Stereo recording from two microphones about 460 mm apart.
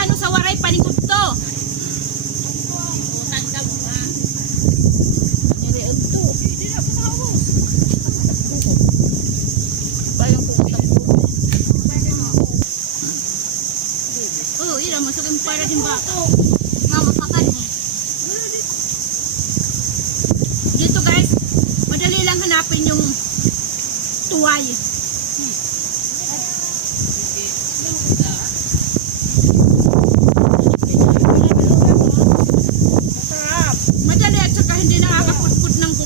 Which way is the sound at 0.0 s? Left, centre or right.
Left.